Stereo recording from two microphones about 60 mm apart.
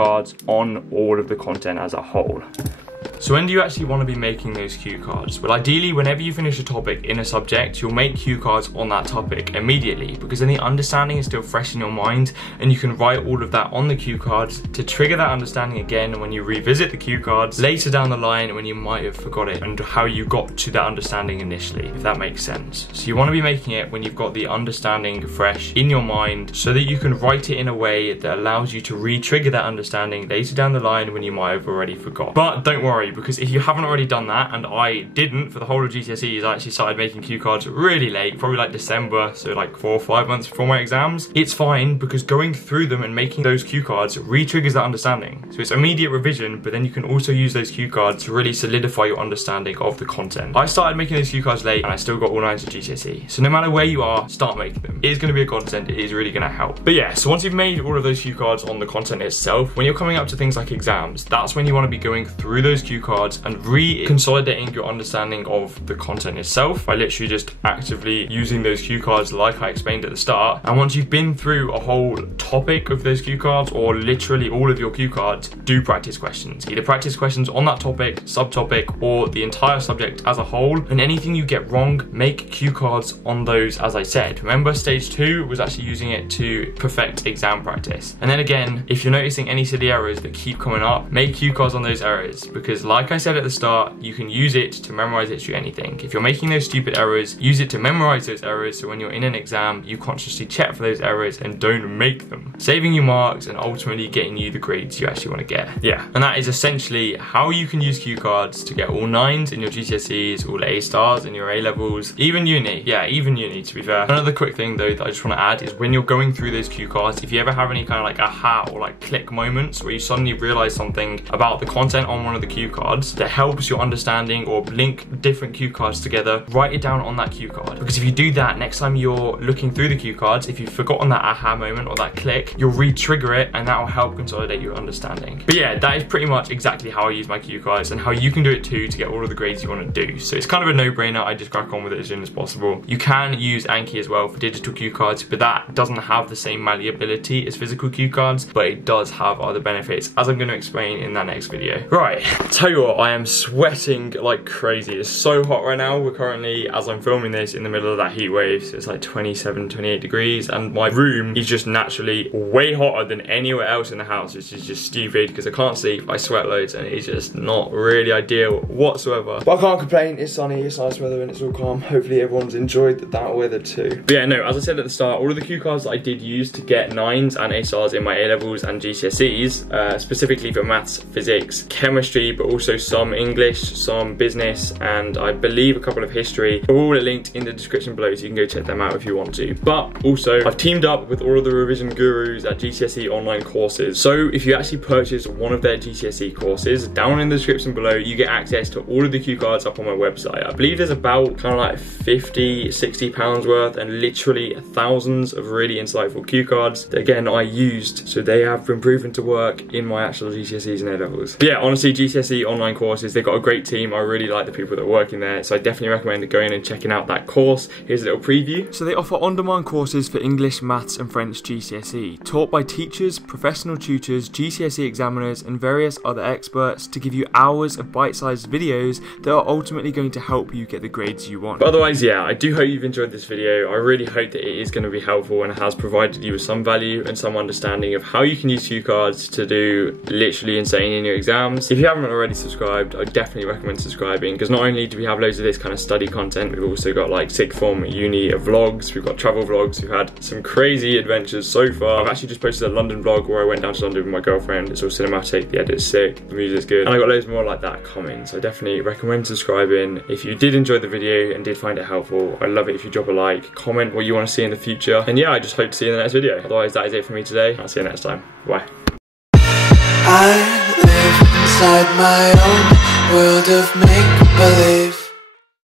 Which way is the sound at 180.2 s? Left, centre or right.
Right.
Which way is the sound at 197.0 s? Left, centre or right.
Right.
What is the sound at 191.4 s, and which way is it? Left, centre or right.
Speech, centre.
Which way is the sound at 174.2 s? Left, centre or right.
Centre.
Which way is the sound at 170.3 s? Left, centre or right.
Left.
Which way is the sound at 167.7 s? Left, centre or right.
Centre.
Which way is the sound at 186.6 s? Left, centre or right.
Centre.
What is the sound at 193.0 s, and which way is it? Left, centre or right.
Speech, right.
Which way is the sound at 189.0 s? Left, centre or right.
Right.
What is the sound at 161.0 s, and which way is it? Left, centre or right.
Speech, centre.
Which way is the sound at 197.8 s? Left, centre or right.
Centre.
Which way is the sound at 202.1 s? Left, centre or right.
Left.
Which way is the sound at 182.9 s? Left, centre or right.
Left.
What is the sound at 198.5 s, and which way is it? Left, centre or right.
Speech, right.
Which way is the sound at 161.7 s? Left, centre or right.
Centre.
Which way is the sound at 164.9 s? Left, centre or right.
Right.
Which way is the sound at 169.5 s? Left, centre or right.
Centre.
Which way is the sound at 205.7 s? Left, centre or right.
Right.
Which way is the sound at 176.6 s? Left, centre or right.
Right.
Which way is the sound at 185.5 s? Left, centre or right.
Right.